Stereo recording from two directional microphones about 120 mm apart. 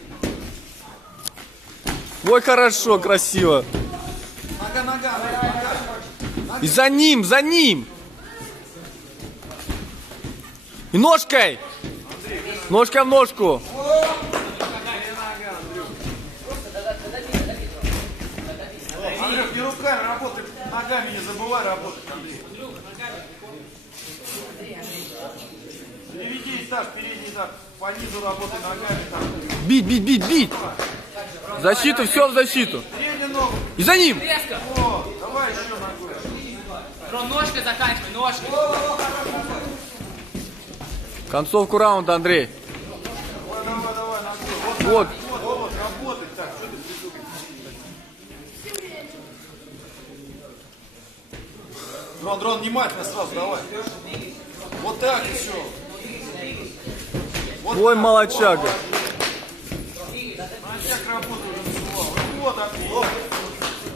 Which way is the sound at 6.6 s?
5° left (ahead or behind).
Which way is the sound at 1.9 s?
5° left (ahead or behind).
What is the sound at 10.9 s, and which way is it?
Speech, 5° left (ahead or behind).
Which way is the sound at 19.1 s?
25° left (ahead or behind).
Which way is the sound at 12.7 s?
5° left (ahead or behind).